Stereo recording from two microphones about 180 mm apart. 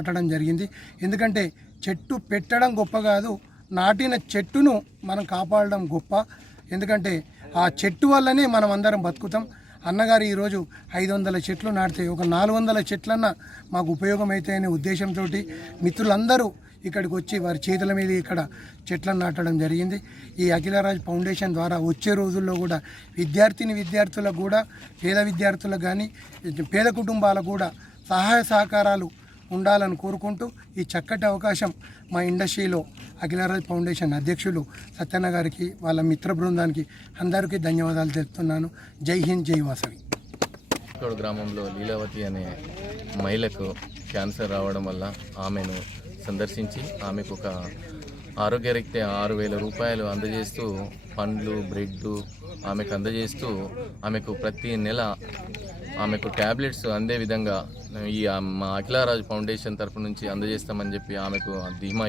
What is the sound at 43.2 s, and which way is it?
Speech, 5° right (ahead or behind).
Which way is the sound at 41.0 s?
5° right (ahead or behind).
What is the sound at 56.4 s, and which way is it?
Speech, centre (ahead or behind).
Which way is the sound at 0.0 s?
Centre (ahead or behind).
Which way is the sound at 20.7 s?
5° right (ahead or behind).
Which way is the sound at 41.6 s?
5° right (ahead or behind).